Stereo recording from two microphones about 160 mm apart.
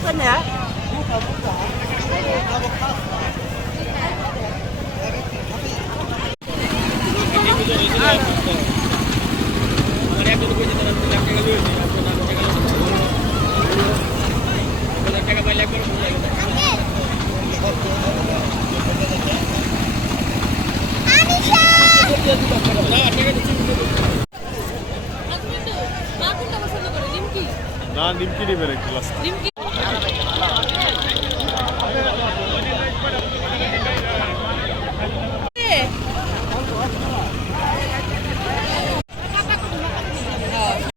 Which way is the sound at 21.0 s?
20° right (ahead or behind).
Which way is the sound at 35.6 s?
70° right (ahead or behind).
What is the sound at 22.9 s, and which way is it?
Speech, 60° right (ahead or behind).